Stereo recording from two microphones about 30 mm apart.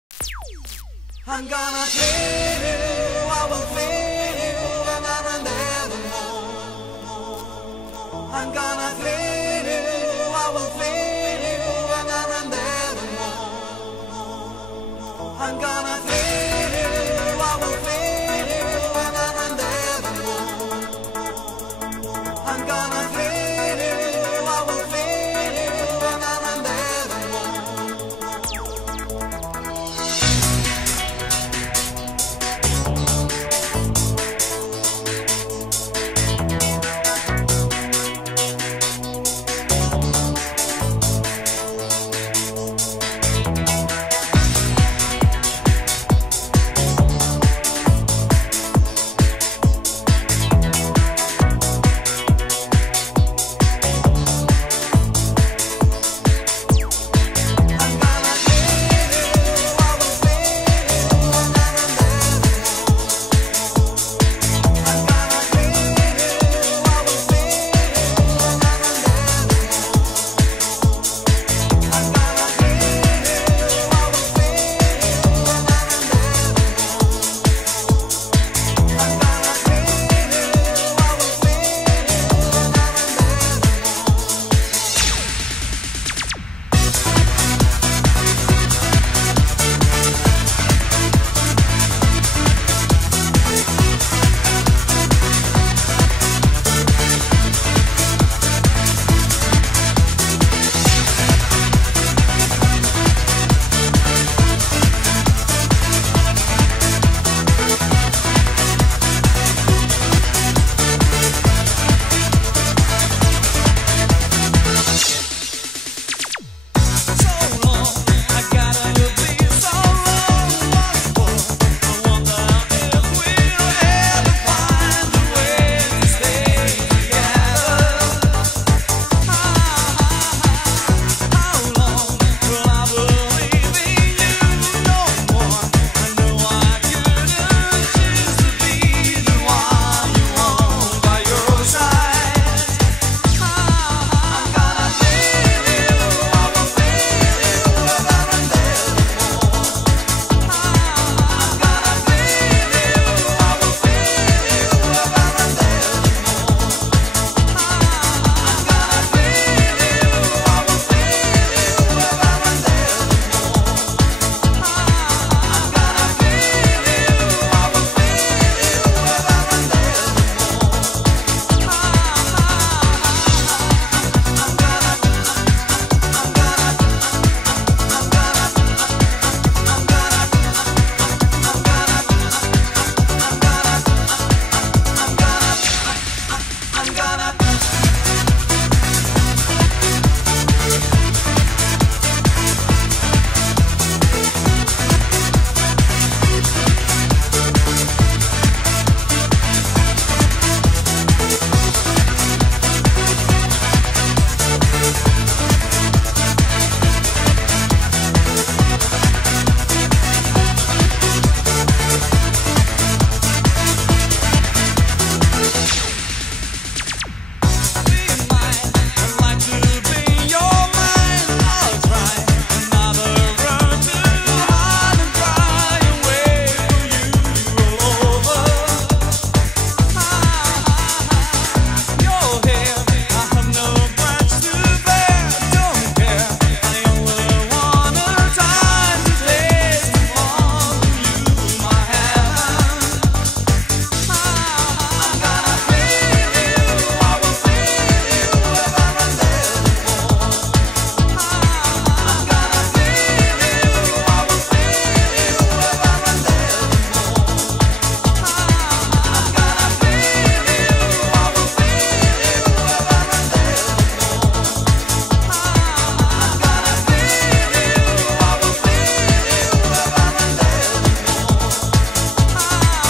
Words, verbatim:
I'm gonna treat you, I will feed you, and I will never more. I'm gonna treat you, I will feed you, and I will never more. I'm gonna treat you, I will feed you, and I will never more. I'm gonna treat you, I will feed you, and I will never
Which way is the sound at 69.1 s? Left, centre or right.
Centre.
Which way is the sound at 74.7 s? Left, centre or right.
Centre.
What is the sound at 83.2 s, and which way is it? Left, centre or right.
Music, centre.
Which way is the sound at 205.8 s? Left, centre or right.
Left.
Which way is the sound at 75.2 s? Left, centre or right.
Centre.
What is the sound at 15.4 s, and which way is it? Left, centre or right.
Music, left.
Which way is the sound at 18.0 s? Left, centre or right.
Centre.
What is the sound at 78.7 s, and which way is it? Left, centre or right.
Music, left.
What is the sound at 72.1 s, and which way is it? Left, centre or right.
Music, left.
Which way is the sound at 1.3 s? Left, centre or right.
Left.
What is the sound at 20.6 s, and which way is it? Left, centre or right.
Music, left.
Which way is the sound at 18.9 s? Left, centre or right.
Centre.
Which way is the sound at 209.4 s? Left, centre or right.
Left.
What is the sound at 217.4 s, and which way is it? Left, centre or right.
Music, left.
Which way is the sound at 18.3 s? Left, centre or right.
Left.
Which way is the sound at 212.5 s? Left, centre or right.
Centre.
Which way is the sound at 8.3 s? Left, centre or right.
Left.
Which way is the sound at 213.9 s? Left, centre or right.
Left.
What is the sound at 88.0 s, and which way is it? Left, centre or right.
Music, left.